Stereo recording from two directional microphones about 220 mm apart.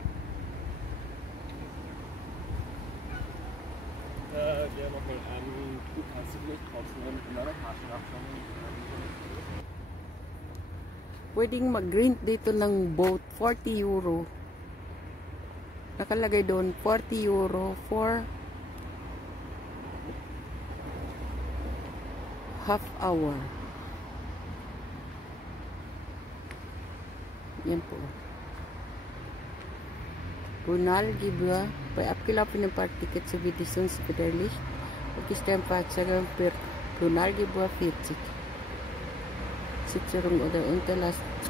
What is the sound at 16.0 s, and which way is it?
Speech, 15° left (ahead or behind).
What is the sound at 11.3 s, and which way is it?
Speech, 15° left (ahead or behind).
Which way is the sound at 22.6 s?
15° left (ahead or behind).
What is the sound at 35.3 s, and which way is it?
Speech, 20° left (ahead or behind).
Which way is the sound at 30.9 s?
15° left (ahead or behind).